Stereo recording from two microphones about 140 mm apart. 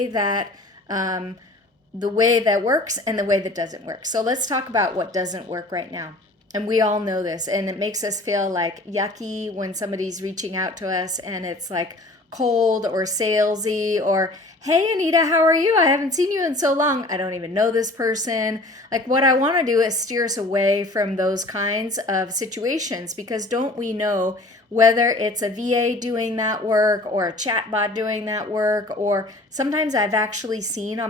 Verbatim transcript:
that um, the way that works and the way that doesn't work. So let's talk about what doesn't work right now. And we all know this, and it makes us feel like yucky when somebody's reaching out to us and it's like cold or salesy, or, hey, Anita, how are you? I haven't seen you in so long. I don't even know this person. Like, what I want to do is steer us away from those kinds of situations, because don't we know whether it's a V A doing that work or a chatbot doing that work, or sometimes I've actually seen on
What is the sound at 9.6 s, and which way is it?
A woman's voice, 25° right (ahead or behind).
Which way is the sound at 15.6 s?
25° right (ahead or behind).